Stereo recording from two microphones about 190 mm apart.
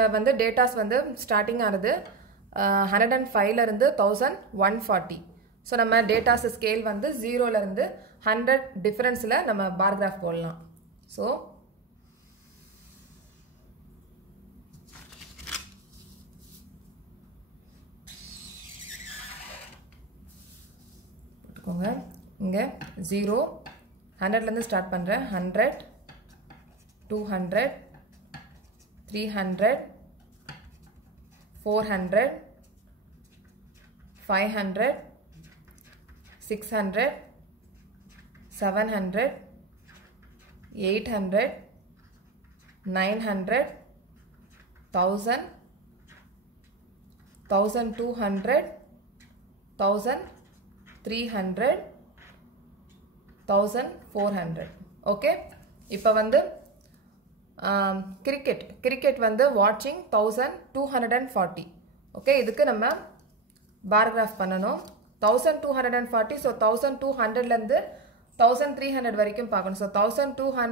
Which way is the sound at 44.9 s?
65° right (ahead or behind).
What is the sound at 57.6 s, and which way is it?
A woman's voice, 60° right (ahead or behind).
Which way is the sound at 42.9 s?
65° right (ahead or behind).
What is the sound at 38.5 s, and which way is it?
A woman's voice, 65° right (ahead or behind).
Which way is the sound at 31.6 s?
65° right (ahead or behind).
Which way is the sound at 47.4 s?
65° right (ahead or behind).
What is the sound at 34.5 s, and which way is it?
A woman's voice, 65° right (ahead or behind).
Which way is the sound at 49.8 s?
65° right (ahead or behind).